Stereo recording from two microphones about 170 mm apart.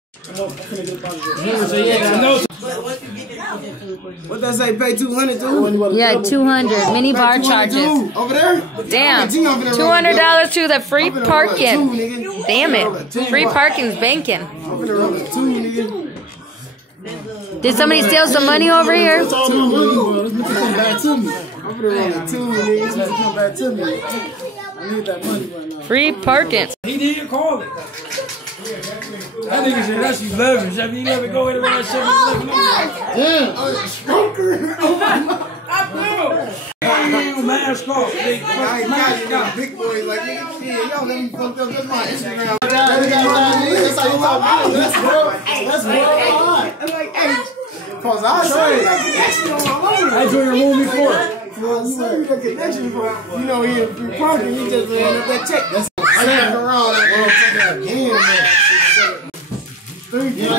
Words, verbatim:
What that say? Pay two hundred too? Yeah, two hundred. Mini bar charges. Over there? Damn. two hundred dollars to the free parking. Damn it. Free parking's banking. Did somebody steal some money over here? Come back to me. Come back to me. I need that money right now. Free parking. He didn't call it. That nigga said that's eleven. Chef, you never go in around seven eleven. Yeah. I'm a smoker. I feel. Damn, mask off. Big mask got big boys like nigga. Y'all let me fuck up. That's my Instagram. That's how you talk. That's real. That's real. I'm like, hey. Cause I trade. I joined your room before. Well, you know, the connection for, you know, he in free parking. He just ran up that check. That's around that motherfucker again, man.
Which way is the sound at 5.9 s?
20° left (ahead or behind).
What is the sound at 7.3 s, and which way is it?
A woman's voice, 35° left (ahead or behind).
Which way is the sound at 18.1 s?
20° left (ahead or behind).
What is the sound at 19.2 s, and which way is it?
Music, 60° left (ahead or behind).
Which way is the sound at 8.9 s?
20° left (ahead or behind).